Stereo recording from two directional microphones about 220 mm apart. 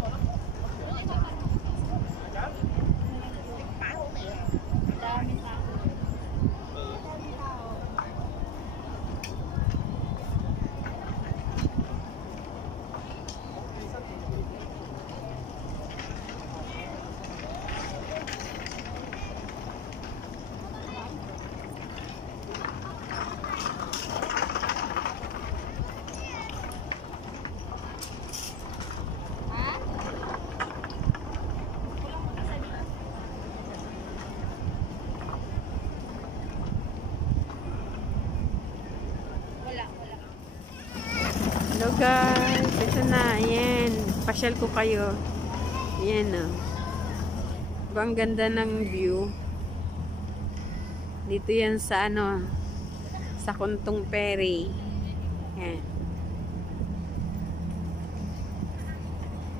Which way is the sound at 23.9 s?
45° left (ahead or behind).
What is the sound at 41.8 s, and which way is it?
Speech, centre (ahead or behind).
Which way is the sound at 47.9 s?
5° right (ahead or behind).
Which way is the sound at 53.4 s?
Centre (ahead or behind).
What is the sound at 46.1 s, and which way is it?
Speech, centre (ahead or behind).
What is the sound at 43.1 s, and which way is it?
Music, 5° right (ahead or behind).